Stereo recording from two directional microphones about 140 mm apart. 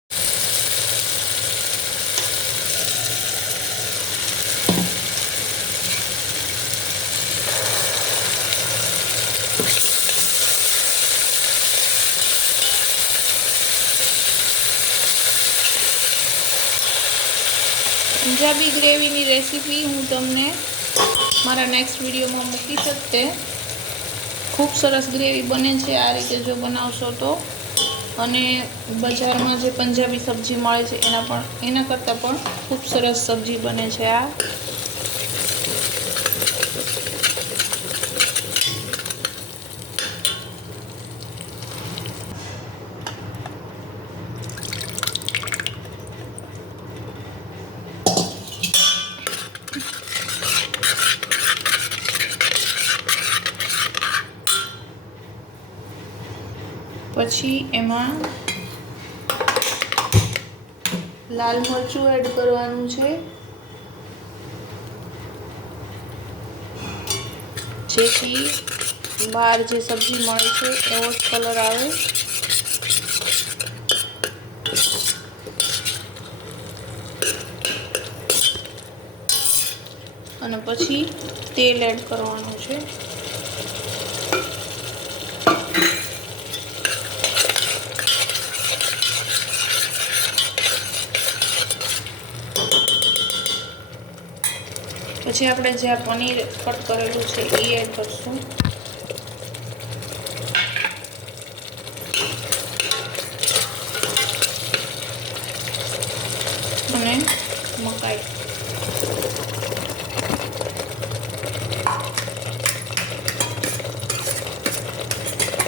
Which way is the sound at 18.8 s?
30° right (ahead or behind).